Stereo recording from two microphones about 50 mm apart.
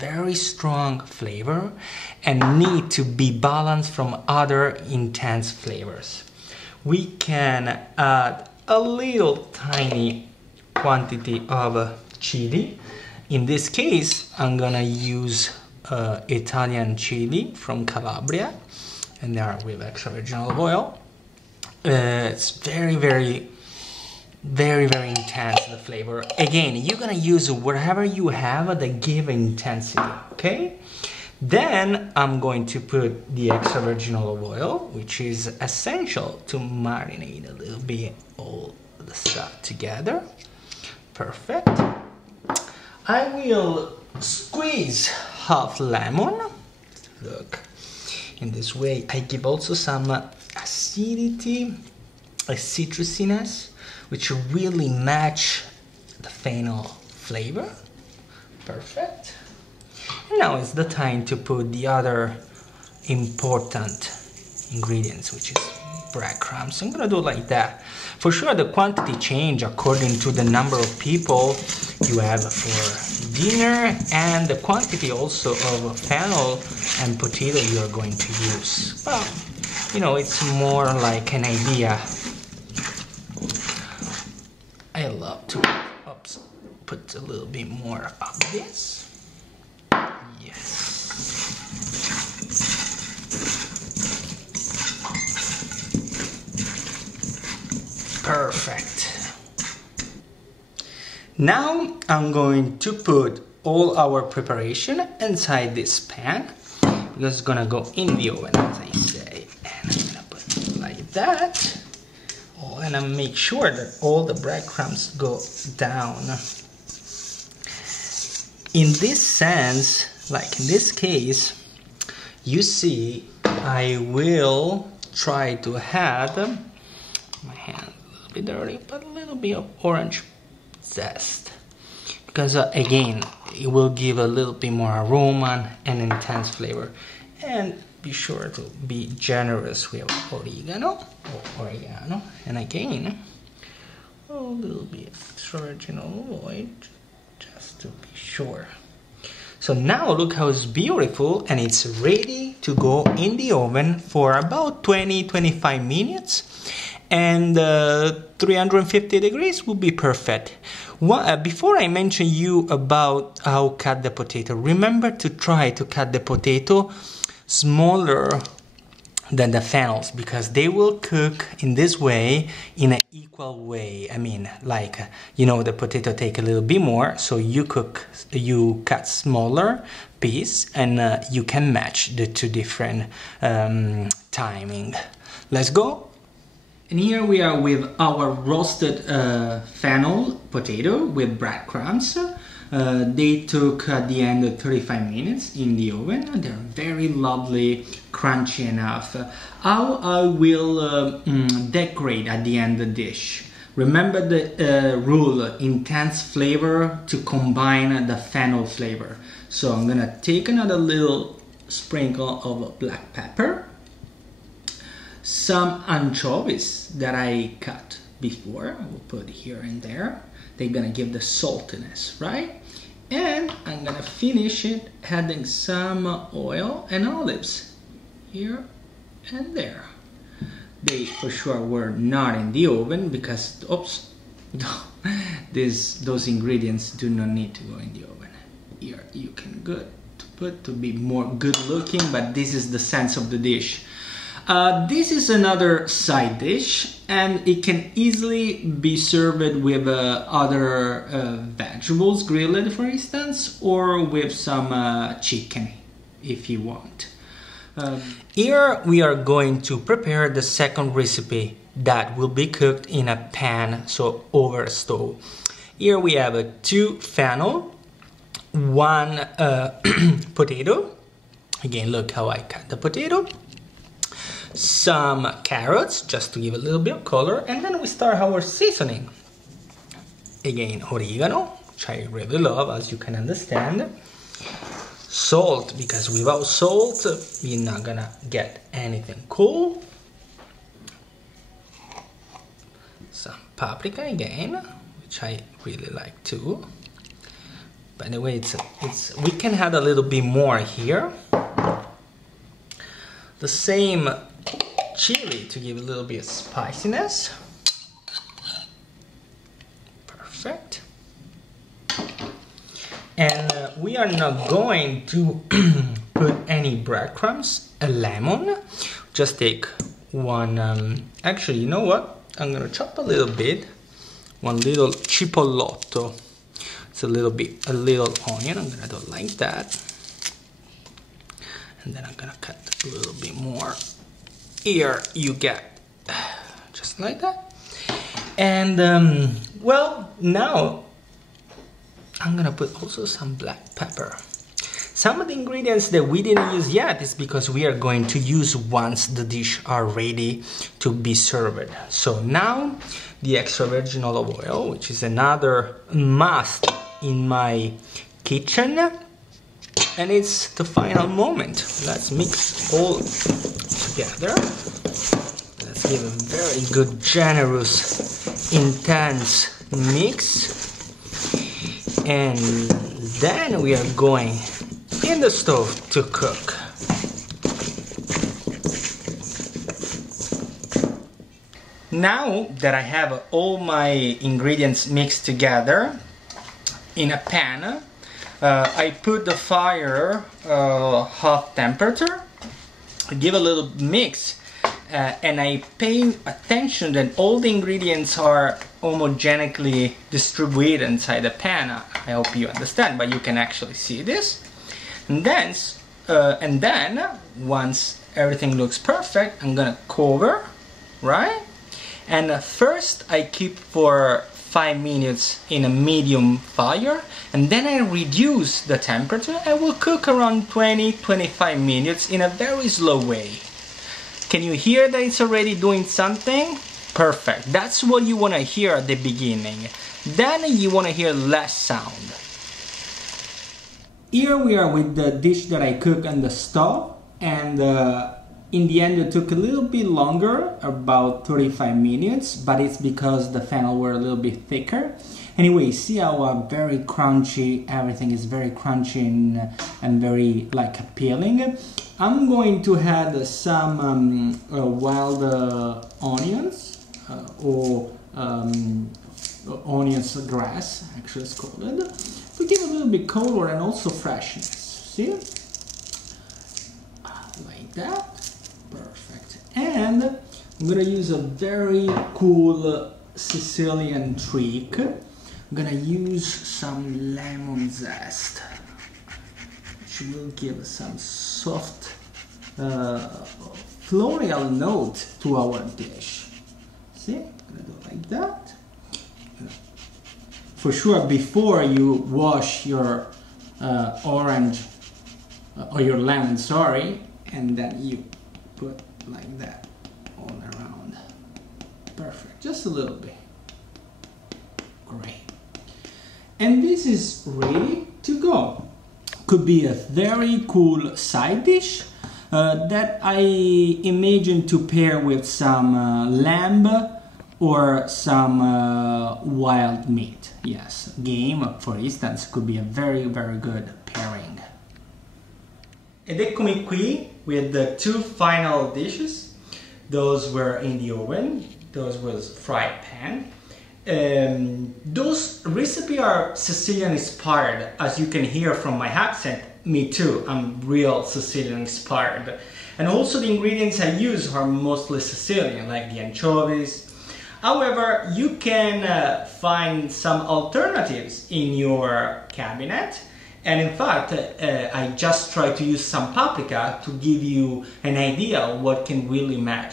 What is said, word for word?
very strong flavor and need to be balanced from other intense flavors. We can add a little tiny quantity of chili. In this case, I'm gonna use uh, Italian chili from Calabria, and they are with extra virgin olive oil. Uh, it's very, very, very, very intense, the flavor. Again, you're gonna use whatever you have that give intensity, okay? Then I'm going to put the extra virgin olive oil, which is essential to marinate a little bit all the stuff together. Perfect. I will squeeze half lemon. Look, in this way I give also some acidity, a citrusiness, which really match the fennel flavor. Perfect. And now it's the time to put the other important ingredients, which is breadcrumbs. I'm gonna do it like that. For sure, the quantity change according to the number of people you have for dinner and the quantity also of fennel and potato you are going to use. Well, you know, it's more like an idea. I love to oops, put a little bit more of this. Yes. Perfect. Now I'm going to put all our preparation inside this pan, because it's gonna go in the oven, as I say. And I'm gonna put it like that. Oh, and I make sure that all the breadcrumbs go down. In this sense, like in this case, you see, I will try to add, my hand a little bit dirty, but a little bit of orange zest. Because uh, again, it will give a little bit more aroma and intense flavor. And be sure to be generous with oregano, or oregano. And again, a little bit extra virgin olive oil, just to be sure. So now look how it's beautiful, and it's ready to go in the oven for about twenty to twenty-five minutes, and uh, three hundred fifty degrees will be perfect. Well, uh, before I mention you about how to cut the potato, remember to try to cut the potato smaller than the fennels, because they will cook in this way in an equal way. I mean, like, you know, the potato take a little bit more, so you cook, you cut smaller piece, and uh, you can match the two different um, timing. Let's go. And here we are with our roasted uh, fennel potato with breadcrumbs. Uh, they took at the end of thirty-five minutes in the oven. They're very lovely, crunchy enough. How I will uh, mm, decorate at the end of the dish. Remember the uh, rule, intense flavor to combine the fennel flavor. So I'm gonna take another little sprinkle of black pepper, some anchovies that I cut before, I will put here and there. They're gonna give the saltiness, right? And I'm gonna finish it adding some oil and olives here and there. They for sure were not in the oven because, oops, this, those ingredients do not need to go in the oven. Here you can good to put to be more good looking, but this is the sense of the dish. Uh, this is another side dish, and it can easily be served with uh, other uh, vegetables, grilled for instance, or with some uh, chicken if you want. Um, here we are going to prepare the second recipe that will be cooked in a pan, so over a stove. Here we have uh, two fennel, one uh, potato. Again, look how I cut the potato. Some carrots, just to give a little bit of color, and then we start our seasoning. Again, oregano, which I really love, as you can understand. Salt, because without salt, you're not gonna get anything cool. some paprika again, which I really like too. By the way, it's it's we can add a little bit more here. The same chili to give a little bit of spiciness. Perfect. And uh, we are not going to put any breadcrumbs, a lemon. Just take one, um, actually, you know what? I'm gonna chop a little bit, one little cipollotto. It's a little bit, a little onion. I'm gonna do it like that. And then I'm gonna cut a little bit more. Here you get, just like that. And, um, well, now I'm gonna put also some black pepper. Some of the ingredients that we didn't use yet is because we are going to use once the dish are ready to be served. So now the extra virgin olive oil, which is another must in my kitchen. And it's the final moment. Let's mix all together. Let's give a very good, generous, intense mix. And then we are going in the stove to cook. Now that I have all my ingredients mixed together in a pan, uh, I put the fire uh, half temperature, give a little mix, uh, and I pay attention that all the ingredients are homogeneously distributed inside the pan. I hope you understand, but you can actually see this. And then, uh, and then once everything looks perfect, I'm gonna cover, right? And uh, first I keep for five minutes in a medium fire, and then I reduce the temperature and will cook around twenty to twenty-five minutes in a very slow way. Can you hear that it's already doing something? Perfect. That's what you want to hear at the beginning. Then you want to hear less sound. Here we are with the dish that I cook on the stove, and uh, in the end it took a little bit longer, about thirty-five minutes, but it's because the fennel were a little bit thicker. Anyway, see how uh, very crunchy, everything is very crunchy and, and very like appealing. I'm going to add some um, uh, wild uh, onions uh, or um, onions grass, actually it's called it. We give a little bit color and also freshness. See? Like that. Perfect. And I'm gonna use a very cool Sicilian trick. I'm gonna use some lemon zest, which will give some soft uh, floral note to our dish. See? I'm gonna do it like that. For sure, before you wash your uh, orange uh, or your lemon, sorry, and then you put like that all around. Perfect, just a little bit. Great. And this is ready to go. Could be a very cool side dish uh, that I imagine to pair with some uh, lamb or some uh, wild meat. Yes, game, for instance, could be a very, very good pairing. Ed eccomi qui with the two final dishes. Those were in the oven, those was fried pan. Um, those recipes are Sicilian inspired, as you can hear from my accent. Me too, I'm real Sicilian inspired. And also the ingredients I use are mostly Sicilian, like the anchovies. However, you can uh, find some alternatives in your cabinet. And in fact, uh, I just tried to use some paprika to give you an idea of what can really match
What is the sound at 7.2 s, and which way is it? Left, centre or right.
Speech, centre.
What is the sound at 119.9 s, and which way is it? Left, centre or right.
Speech, right.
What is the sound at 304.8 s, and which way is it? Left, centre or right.
Speech, right.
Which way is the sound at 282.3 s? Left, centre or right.
Right.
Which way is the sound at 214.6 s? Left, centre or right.
Centre.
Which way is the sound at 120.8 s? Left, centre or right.
Right.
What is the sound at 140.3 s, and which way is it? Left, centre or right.
Speech, right.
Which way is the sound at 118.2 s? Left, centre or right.
Centre.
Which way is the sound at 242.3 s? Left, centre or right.
Right.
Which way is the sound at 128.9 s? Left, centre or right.
Right.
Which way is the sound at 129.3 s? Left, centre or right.
Right.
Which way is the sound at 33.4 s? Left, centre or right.
Right.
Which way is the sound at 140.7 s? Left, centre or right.
Centre.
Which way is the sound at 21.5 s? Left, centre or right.
Centre.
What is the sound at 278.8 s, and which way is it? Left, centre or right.
Speech, centre.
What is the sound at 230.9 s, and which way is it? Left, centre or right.
Speech, centre.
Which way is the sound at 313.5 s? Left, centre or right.
Right.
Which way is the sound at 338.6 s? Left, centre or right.
Right.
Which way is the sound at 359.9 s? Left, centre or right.
Centre.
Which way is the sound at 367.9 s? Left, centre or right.
Centre.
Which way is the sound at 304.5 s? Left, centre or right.
Centre.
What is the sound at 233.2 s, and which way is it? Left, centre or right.
Speech, right.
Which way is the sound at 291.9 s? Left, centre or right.
Right.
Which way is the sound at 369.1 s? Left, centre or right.
Centre.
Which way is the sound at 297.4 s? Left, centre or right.
Centre.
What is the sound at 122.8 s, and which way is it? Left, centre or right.
Speech, centre.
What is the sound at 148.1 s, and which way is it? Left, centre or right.
Speech, right.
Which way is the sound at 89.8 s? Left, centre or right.
Centre.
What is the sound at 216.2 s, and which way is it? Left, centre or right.
Speech, centre.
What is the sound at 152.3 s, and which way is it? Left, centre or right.
Speech, centre.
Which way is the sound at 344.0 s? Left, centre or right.
Centre.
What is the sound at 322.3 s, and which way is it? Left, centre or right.
Speech, centre.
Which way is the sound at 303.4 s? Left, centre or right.
Centre.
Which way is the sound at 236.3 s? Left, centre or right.
Centre.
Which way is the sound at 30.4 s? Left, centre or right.
Right.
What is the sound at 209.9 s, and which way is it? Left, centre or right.
Speech, centre.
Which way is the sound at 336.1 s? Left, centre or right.
Centre.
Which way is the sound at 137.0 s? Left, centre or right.
Right.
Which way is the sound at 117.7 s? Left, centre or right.
Centre.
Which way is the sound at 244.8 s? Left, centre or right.
Centre.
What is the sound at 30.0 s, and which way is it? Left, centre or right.
Dishes, centre.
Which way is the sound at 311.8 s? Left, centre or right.
Centre.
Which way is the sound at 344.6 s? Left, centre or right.
Right.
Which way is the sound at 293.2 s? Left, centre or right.
Centre.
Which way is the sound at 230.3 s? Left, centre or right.
Centre.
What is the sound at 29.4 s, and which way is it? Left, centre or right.
Speech, right.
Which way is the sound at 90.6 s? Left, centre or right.
Centre.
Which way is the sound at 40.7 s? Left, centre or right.
Centre.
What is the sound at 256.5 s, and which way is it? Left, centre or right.
Speech, centre.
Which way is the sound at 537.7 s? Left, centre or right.
Centre.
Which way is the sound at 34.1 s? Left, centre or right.
Centre.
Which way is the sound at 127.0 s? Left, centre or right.
Right.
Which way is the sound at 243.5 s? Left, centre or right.
Right.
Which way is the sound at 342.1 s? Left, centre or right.
Right.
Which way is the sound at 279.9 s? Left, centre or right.
Centre.